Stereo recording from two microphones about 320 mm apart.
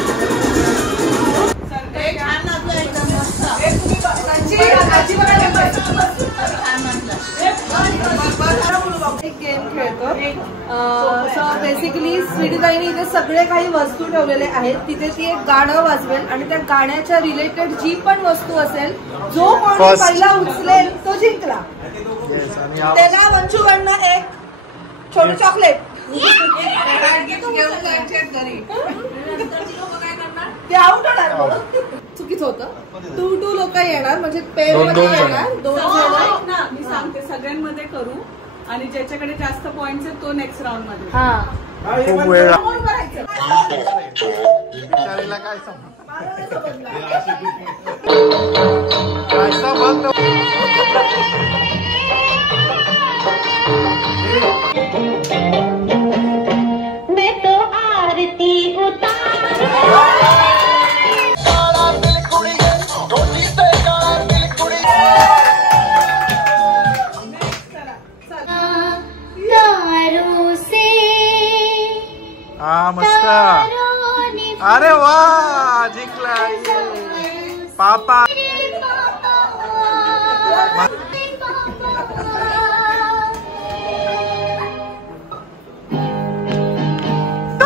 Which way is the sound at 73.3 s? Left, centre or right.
Centre.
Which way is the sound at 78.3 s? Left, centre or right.
Right.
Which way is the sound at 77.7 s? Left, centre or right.
Centre.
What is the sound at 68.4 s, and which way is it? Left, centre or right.
Female singing, right.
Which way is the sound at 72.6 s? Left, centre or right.
Centre.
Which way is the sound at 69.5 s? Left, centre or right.
Right.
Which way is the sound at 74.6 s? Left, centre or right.
Centre.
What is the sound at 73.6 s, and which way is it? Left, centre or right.
Child singing, right.